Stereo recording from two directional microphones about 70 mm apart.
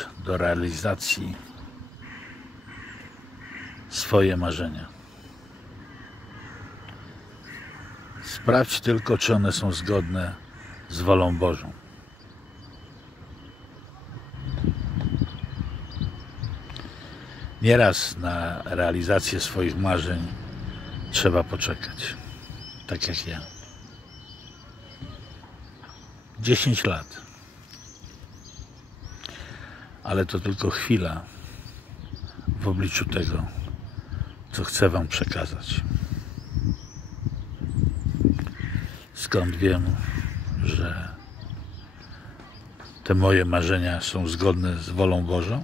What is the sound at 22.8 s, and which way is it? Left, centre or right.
Speech, centre.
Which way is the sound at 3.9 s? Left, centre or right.
Centre.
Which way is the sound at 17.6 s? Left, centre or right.
Centre.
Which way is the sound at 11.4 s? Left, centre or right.
Right.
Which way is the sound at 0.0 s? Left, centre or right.
Centre.